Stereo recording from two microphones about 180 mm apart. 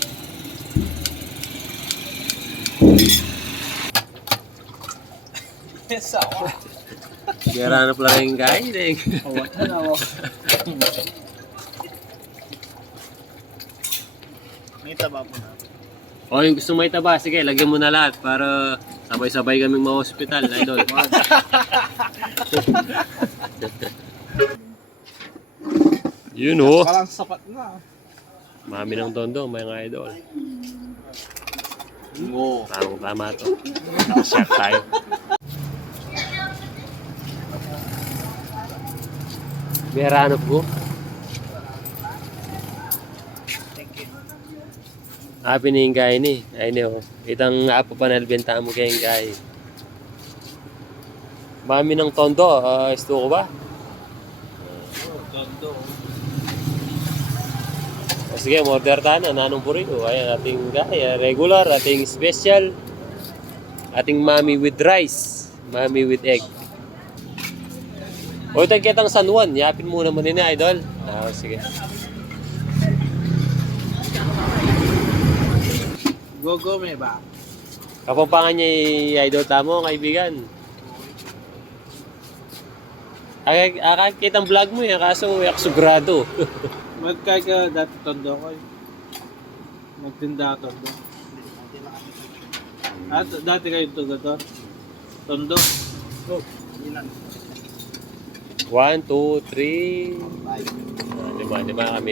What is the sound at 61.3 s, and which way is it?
Speech, 25° right (ahead or behind).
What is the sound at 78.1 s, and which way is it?
Speech, 25° right (ahead or behind).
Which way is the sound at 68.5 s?
25° right (ahead or behind).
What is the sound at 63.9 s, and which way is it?
Speech, 35° right (ahead or behind).